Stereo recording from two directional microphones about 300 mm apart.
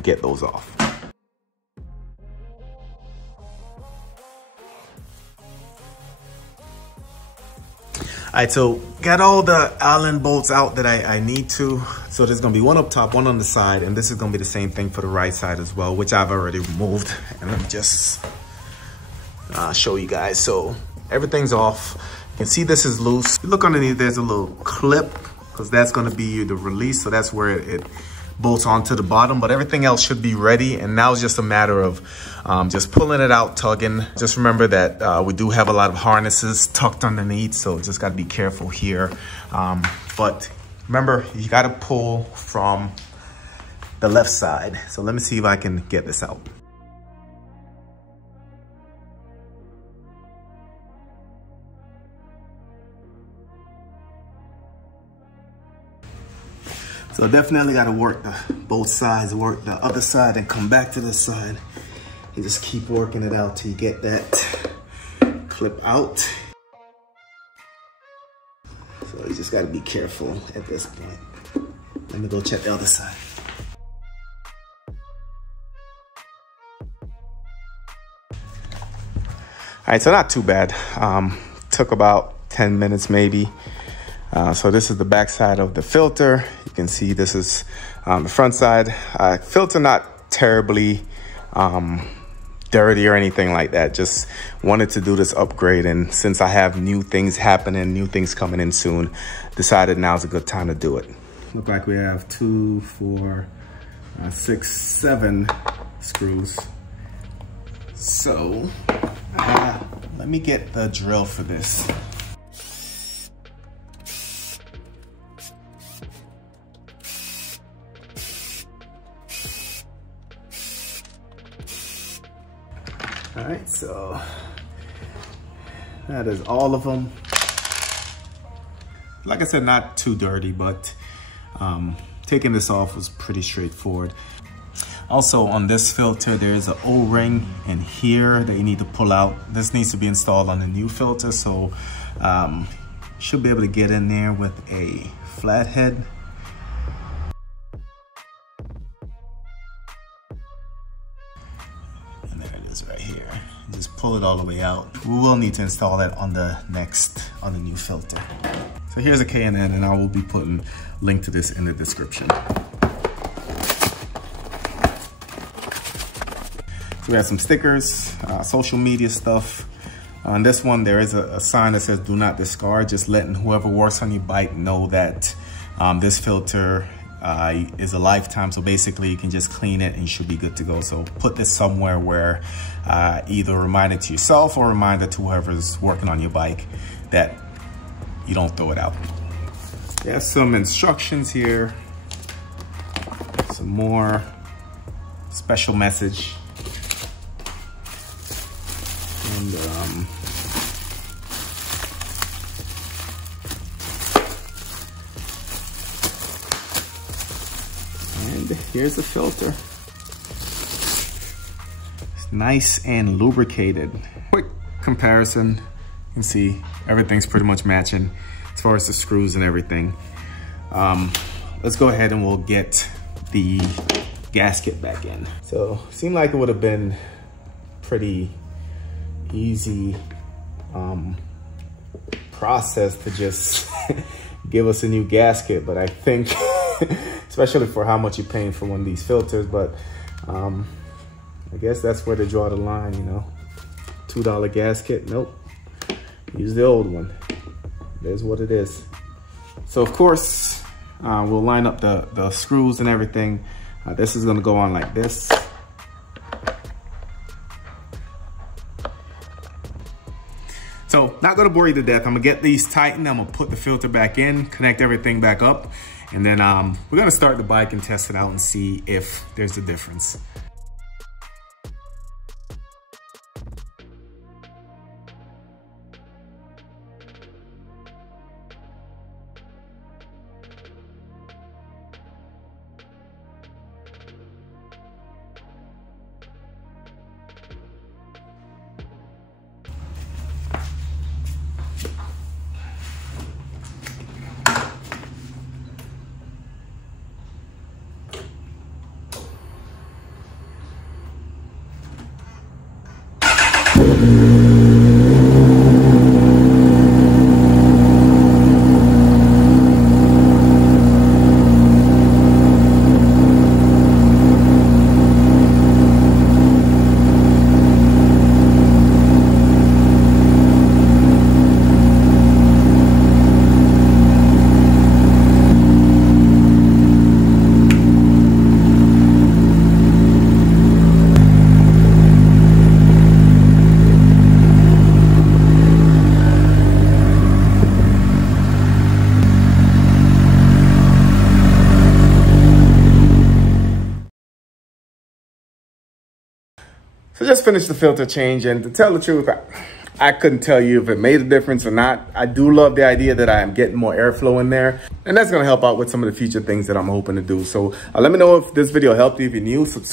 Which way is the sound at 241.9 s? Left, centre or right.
Centre.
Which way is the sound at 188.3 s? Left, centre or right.
Left.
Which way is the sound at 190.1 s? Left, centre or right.
Left.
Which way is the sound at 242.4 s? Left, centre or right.
Centre.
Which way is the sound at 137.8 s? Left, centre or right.
Left.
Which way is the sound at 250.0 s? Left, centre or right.
Left.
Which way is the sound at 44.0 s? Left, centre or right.
Centre.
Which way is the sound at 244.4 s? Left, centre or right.
Centre.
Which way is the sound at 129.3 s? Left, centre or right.
Left.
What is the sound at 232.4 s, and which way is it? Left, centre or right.
Speech, left.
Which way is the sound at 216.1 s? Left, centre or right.
Left.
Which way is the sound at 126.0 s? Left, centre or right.
Centre.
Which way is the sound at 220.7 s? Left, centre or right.
Left.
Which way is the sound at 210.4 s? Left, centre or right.
Centre.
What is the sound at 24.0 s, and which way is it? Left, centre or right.
Speech, centre.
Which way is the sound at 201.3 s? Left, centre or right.
Centre.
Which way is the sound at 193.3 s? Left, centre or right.
Centre.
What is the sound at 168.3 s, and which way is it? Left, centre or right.
Speech, left.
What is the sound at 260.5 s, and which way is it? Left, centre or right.
Speech, left.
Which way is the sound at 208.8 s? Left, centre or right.
Centre.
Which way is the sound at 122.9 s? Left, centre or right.
Centre.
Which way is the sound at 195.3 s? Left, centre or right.
Left.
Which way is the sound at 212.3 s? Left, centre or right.
Left.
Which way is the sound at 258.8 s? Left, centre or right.
Centre.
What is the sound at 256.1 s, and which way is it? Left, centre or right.
Music, centre.